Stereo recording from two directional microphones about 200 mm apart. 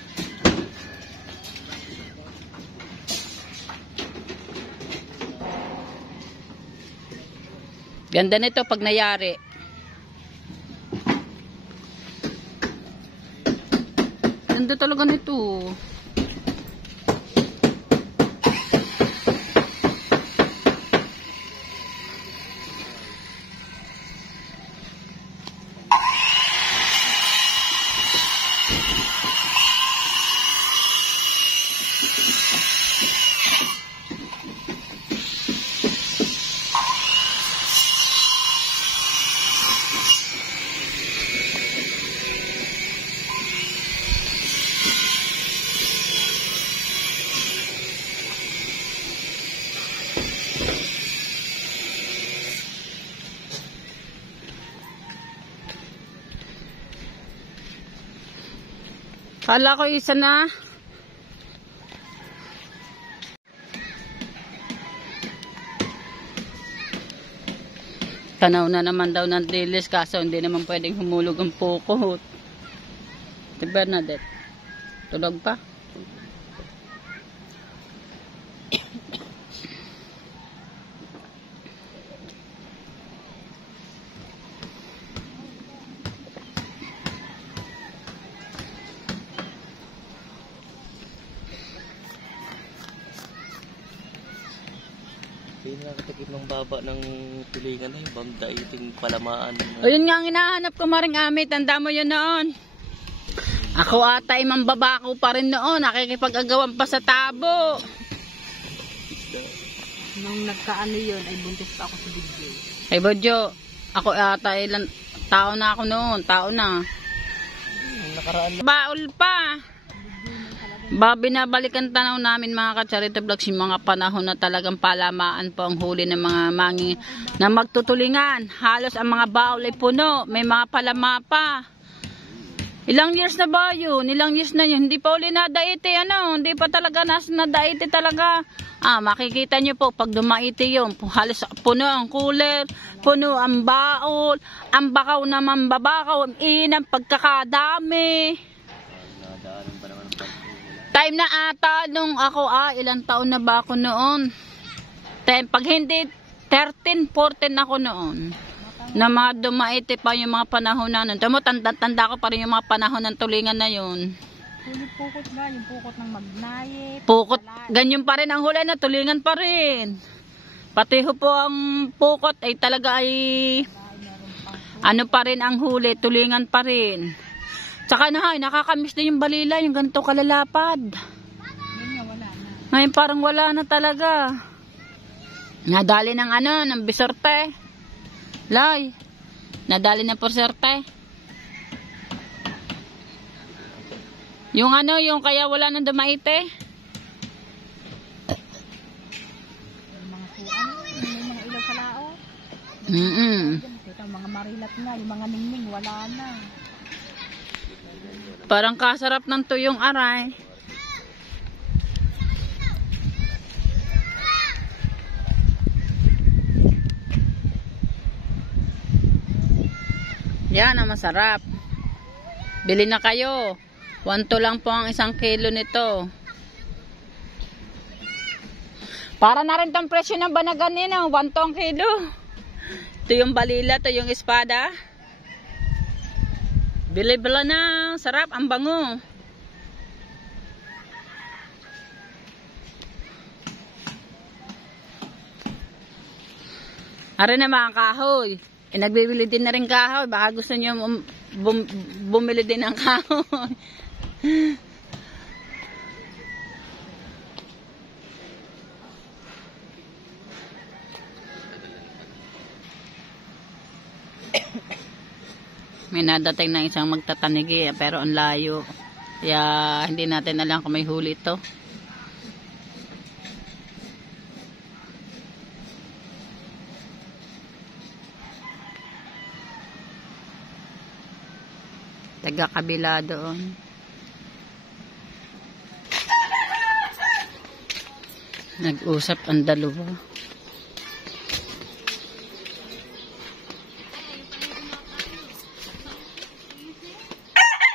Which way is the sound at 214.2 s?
50° right (ahead or behind).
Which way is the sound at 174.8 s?
Centre (ahead or behind).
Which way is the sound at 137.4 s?
10° right (ahead or behind).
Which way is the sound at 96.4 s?
25° right (ahead or behind).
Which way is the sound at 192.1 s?
30° left (ahead or behind).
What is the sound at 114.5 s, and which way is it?
Speech, centre (ahead or behind).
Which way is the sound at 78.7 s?
30° left (ahead or behind).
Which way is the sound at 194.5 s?
20° right (ahead or behind).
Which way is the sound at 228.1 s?
45° right (ahead or behind).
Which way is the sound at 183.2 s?
15° right (ahead or behind).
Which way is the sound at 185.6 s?
15° right (ahead or behind).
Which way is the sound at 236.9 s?
5° right (ahead or behind).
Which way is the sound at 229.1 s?
5° left (ahead or behind).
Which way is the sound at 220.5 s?
10° right (ahead or behind).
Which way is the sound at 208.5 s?
Centre (ahead or behind).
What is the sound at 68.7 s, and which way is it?
Speech, centre (ahead or behind).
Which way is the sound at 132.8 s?
5° right (ahead or behind).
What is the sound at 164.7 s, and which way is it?
Speech, 30° left (ahead or behind).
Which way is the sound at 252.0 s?
5° right (ahead or behind).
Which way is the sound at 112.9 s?
5° right (ahead or behind).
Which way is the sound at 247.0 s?
10° right (ahead or behind).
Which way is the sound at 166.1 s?
10° left (ahead or behind).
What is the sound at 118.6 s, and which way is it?
Speech, centre (ahead or behind).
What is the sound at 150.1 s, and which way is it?
Music, 5° left (ahead or behind).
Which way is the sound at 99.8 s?
20° right (ahead or behind).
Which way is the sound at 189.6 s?
25° right (ahead or behind).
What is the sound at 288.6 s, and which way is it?
Speech, centre (ahead or behind).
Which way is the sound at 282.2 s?
15° right (ahead or behind).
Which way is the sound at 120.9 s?
Centre (ahead or behind).